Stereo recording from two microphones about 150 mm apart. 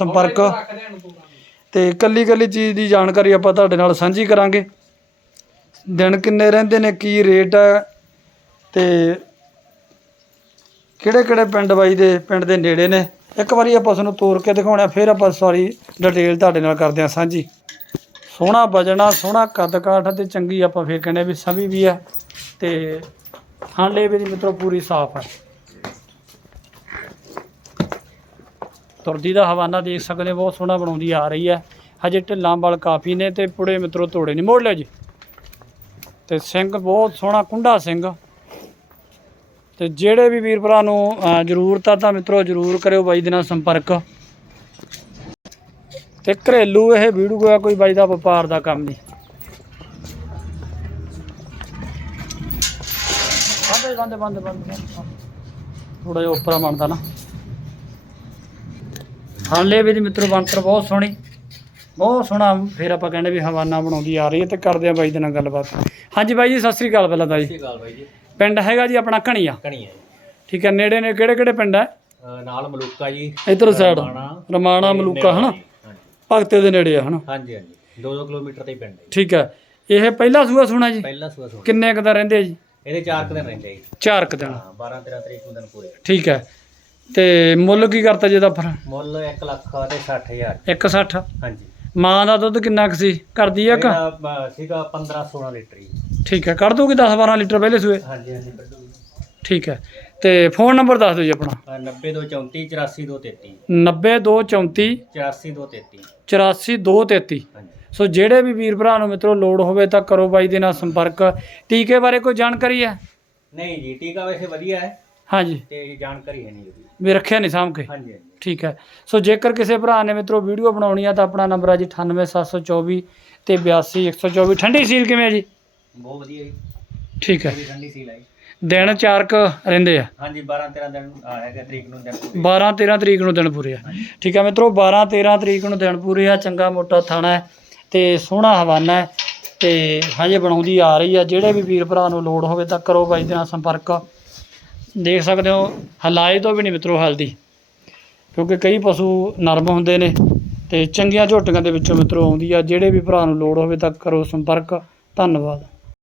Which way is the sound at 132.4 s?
10° right (ahead or behind).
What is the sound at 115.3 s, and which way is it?
Speech, centre (ahead or behind).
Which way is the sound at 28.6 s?
5° left (ahead or behind).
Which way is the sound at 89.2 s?
15° right (ahead or behind).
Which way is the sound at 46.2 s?
5° left (ahead or behind).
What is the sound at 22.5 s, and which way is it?
Speech, centre (ahead or behind).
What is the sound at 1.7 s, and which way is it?
A man's voice, 5° right (ahead or behind).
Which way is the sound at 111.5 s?
Centre (ahead or behind).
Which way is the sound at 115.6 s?
15° right (ahead or behind).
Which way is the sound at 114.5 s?
10° right (ahead or behind).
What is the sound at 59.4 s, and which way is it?
Speech, 5° right (ahead or behind).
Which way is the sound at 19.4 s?
5° left (ahead or behind).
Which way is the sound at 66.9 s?
10° left (ahead or behind).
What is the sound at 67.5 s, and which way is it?
Speech, 15° right (ahead or behind).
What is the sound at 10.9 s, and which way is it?
A man's voice, 5° right (ahead or behind).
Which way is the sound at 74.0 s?
10° right (ahead or behind).